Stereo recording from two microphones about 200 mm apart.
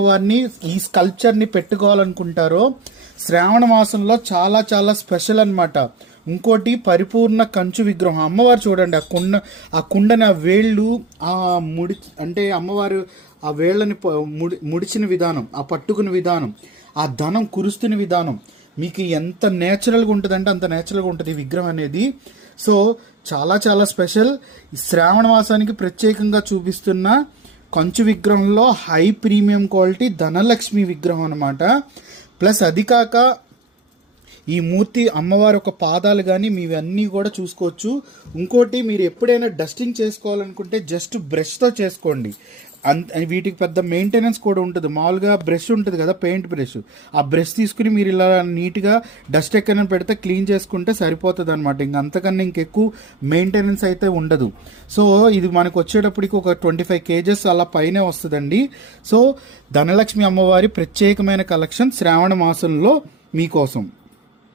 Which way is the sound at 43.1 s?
50° right (ahead or behind).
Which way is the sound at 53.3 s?
75° right (ahead or behind).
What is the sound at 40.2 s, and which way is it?
Speech, 30° right (ahead or behind).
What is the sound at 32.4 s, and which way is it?
Speech, 75° right (ahead or behind).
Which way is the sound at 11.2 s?
40° right (ahead or behind).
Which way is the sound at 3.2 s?
70° right (ahead or behind).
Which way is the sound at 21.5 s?
90° right.